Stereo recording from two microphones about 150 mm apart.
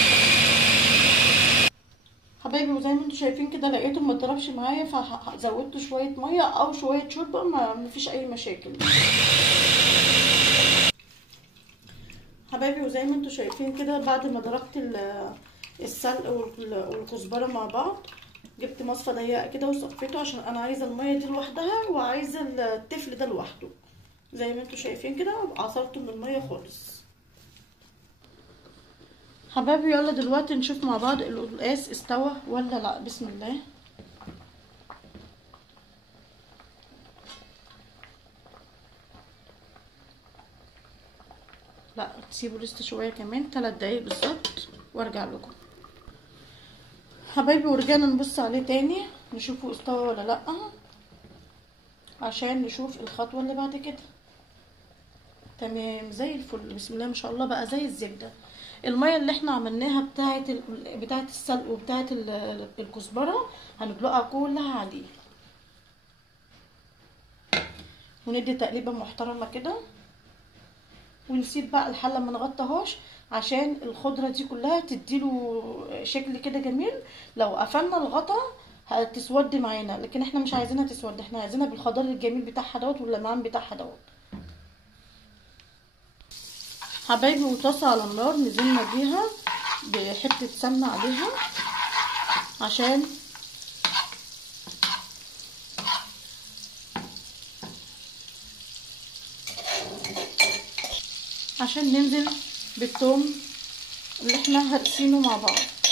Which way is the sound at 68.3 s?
20° left (ahead or behind).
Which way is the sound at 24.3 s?
50° left (ahead or behind).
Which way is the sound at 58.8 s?
5° left (ahead or behind).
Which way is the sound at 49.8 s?
30° left (ahead or behind).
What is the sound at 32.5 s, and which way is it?
Speech, 20° left (ahead or behind).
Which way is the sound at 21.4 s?
45° left (ahead or behind).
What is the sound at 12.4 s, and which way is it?
A woman's voice, 40° left (ahead or behind).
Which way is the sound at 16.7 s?
45° left (ahead or behind).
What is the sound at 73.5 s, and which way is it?
Speech, 40° left (ahead or behind).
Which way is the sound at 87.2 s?
10° left (ahead or behind).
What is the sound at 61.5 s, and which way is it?
Speech, 30° left (ahead or behind).